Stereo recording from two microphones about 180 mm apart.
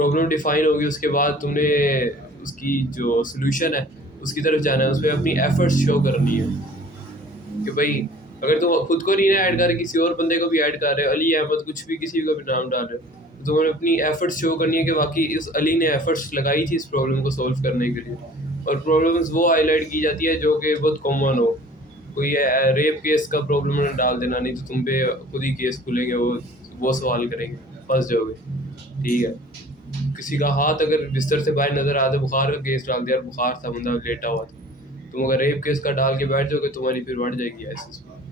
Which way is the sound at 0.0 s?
50° left (ahead or behind).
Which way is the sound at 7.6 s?
50° left (ahead or behind).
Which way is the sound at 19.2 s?
45° left (ahead or behind).